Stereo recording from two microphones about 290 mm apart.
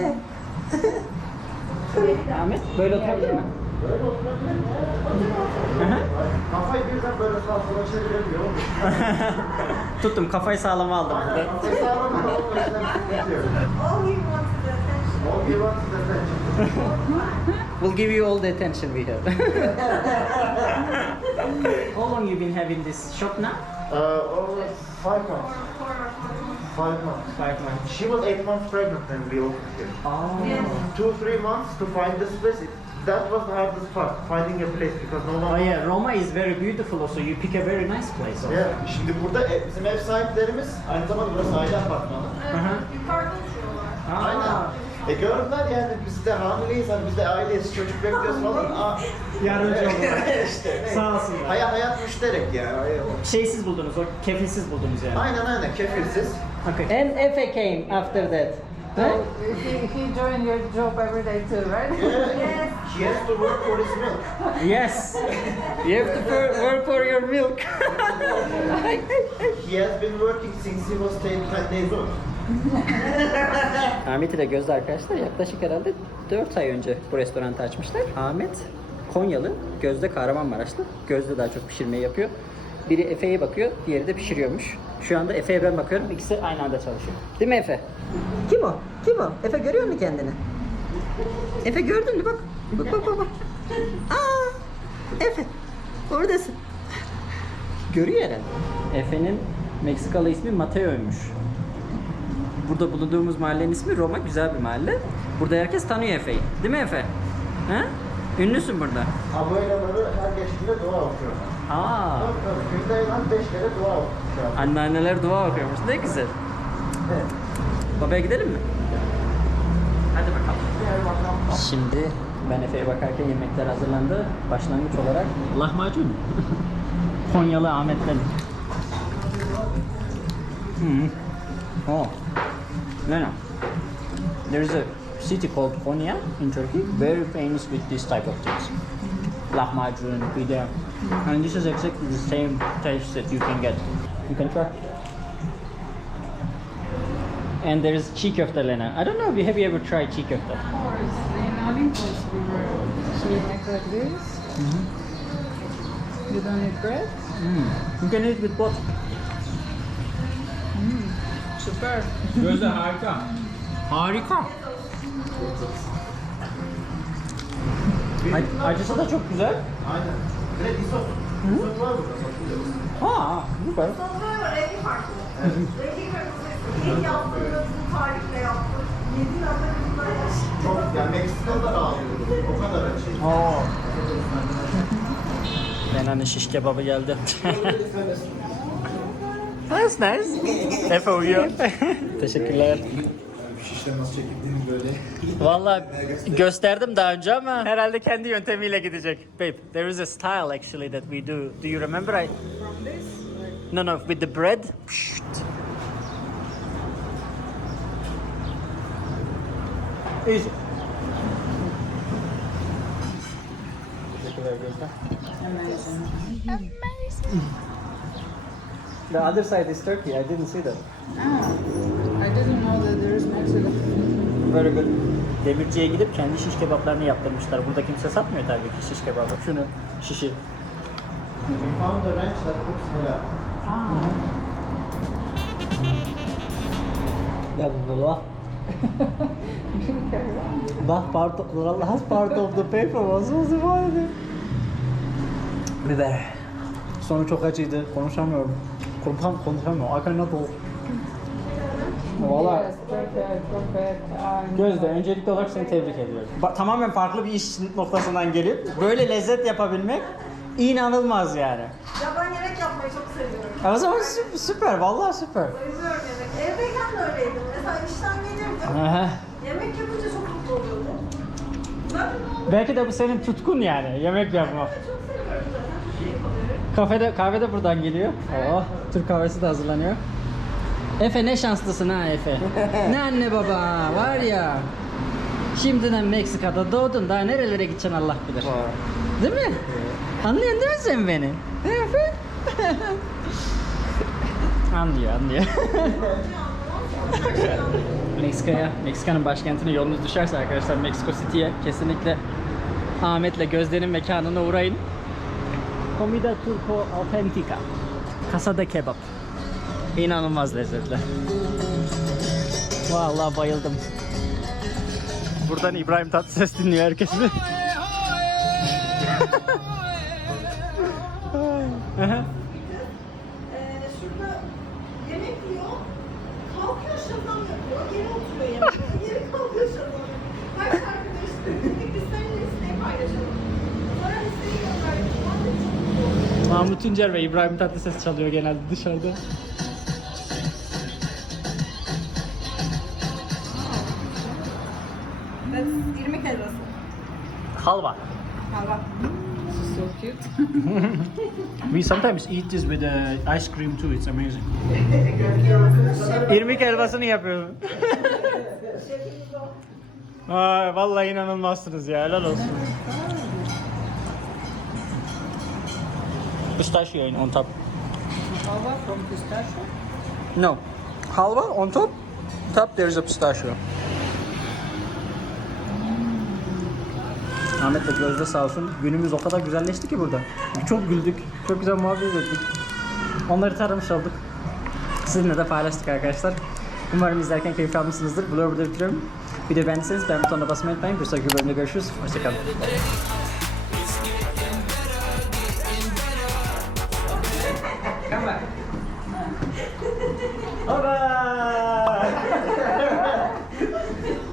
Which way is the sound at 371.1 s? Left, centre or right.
Centre.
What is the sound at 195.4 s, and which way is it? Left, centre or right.
A man's voice, centre.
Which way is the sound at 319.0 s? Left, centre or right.
Centre.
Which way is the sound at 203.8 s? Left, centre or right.
Centre.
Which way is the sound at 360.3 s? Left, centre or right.
Centre.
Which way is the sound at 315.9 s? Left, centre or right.
Centre.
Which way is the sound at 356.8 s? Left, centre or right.
Centre.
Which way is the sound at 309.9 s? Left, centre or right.
Centre.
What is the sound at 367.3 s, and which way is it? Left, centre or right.
A man's voice, centre.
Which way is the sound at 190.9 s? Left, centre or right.
Centre.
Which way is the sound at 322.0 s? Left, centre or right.
Centre.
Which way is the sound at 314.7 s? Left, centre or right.
Centre.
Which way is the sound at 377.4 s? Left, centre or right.
Centre.